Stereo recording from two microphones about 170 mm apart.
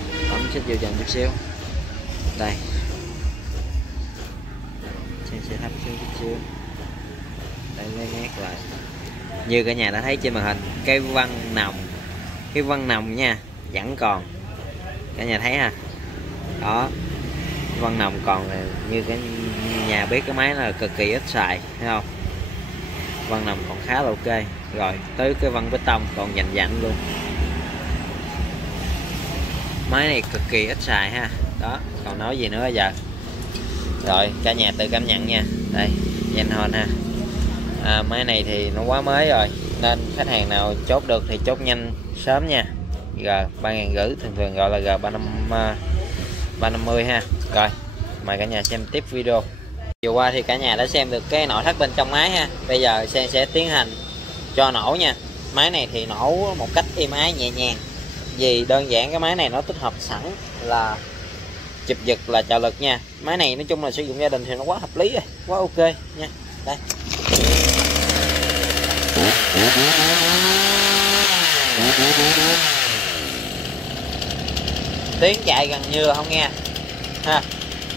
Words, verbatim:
Bấm xin điều chỉnh chút xíu. Đây. Mình sẽ thấp xuống chút xíu. Đây lấy nét lại. Như cả nhà đã thấy trên màn hình, cái văn nòng, cái văn nòng nha, vẫn còn. Cả nhà thấy ha. Đó. Văn nòng còn như cái nhà biết cái máy là cực kỳ ít xài, thấy không? Văn nòng còn khá là ok. Rồi tới cái văn bê tông còn dành dặn luôn. Máy này cực kỳ ít xài ha. Đó, còn nói gì nữa giờ. Rồi cả nhà tự cảm nhận nha. Đây, Zenhone ha. À, máy này thì nó quá mới rồi, nên khách hàng nào chốt được thì chốt nhanh sớm nha. G ba nghìn rưỡi, thường thường gọi là G ba năm mươi ha. Rồi mời cả nhà xem tiếp video. Vừa qua thì cả nhà đã xem được cái nội thất bên trong máy ha. Bây giờ sẽ, sẽ tiến hành cho nổ nha. Máy này thì nổ một cách êm ái nhẹ nhàng, vì đơn giản cái máy này nó tích hợp sẵn là chụp giật là trợ lực nha. Máy này nói chung là sử dụng gia đình thì nó quá hợp lý rồi, quá ok nha. Đây. Tiếng chạy gần như là không nghe ha.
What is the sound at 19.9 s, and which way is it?
Speech, centre (ahead or behind).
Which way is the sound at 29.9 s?
5° right (ahead or behind).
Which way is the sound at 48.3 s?
10° right (ahead or behind).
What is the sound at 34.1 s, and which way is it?
Speech, 10° right (ahead or behind).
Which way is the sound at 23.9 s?
Centre (ahead or behind).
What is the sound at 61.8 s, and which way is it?
Speech, centre (ahead or behind).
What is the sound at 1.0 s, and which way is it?
Speech, 5° right (ahead or behind).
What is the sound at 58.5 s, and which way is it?
Speech, 5° left (ahead or behind).